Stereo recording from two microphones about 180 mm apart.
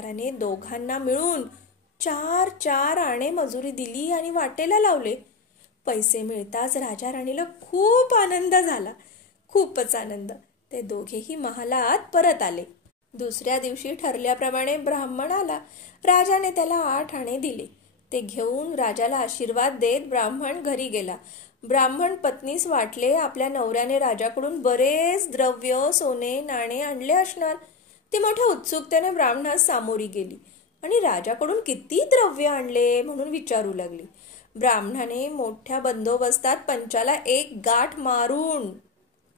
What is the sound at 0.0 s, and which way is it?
A woman's voice, 50° left (ahead or behind).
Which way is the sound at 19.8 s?
45° left (ahead or behind).